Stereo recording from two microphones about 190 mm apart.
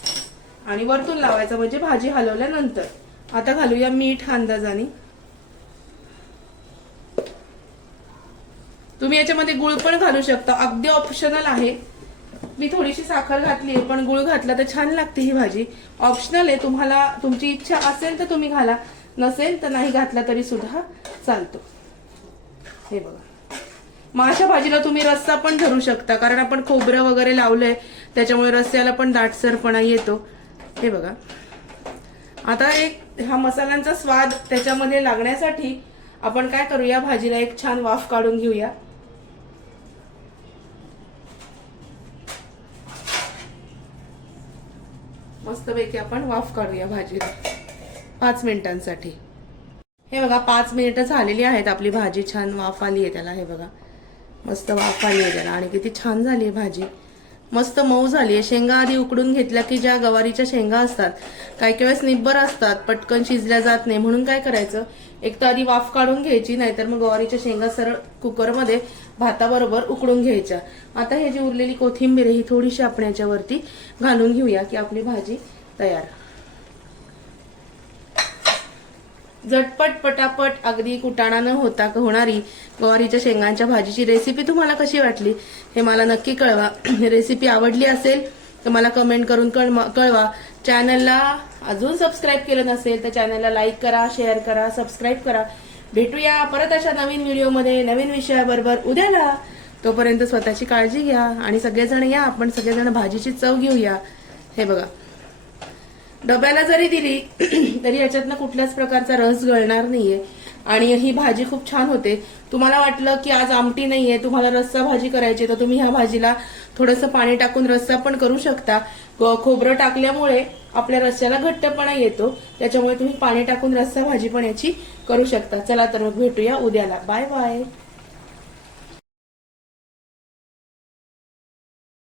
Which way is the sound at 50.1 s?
35° left (ahead or behind).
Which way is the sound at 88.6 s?
60° left (ahead or behind).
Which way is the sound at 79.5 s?
35° left (ahead or behind).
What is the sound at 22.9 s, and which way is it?
A woman's voice, 55° left (ahead or behind).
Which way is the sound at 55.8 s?
60° left (ahead or behind).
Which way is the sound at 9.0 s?
65° left (ahead or behind).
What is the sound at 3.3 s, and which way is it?
A woman's voice, 65° left (ahead or behind).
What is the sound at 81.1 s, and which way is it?
A woman's voice, 50° left (ahead or behind).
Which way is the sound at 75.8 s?
65° left (ahead or behind).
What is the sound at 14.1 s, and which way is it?
A woman's voice, 60° left (ahead or behind).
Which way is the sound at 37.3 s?
30° left (ahead or behind).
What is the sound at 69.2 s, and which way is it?
A woman's voice, 45° left (ahead or behind).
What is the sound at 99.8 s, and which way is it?
A woman's voice, 55° left (ahead or behind).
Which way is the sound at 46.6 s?
50° left (ahead or behind).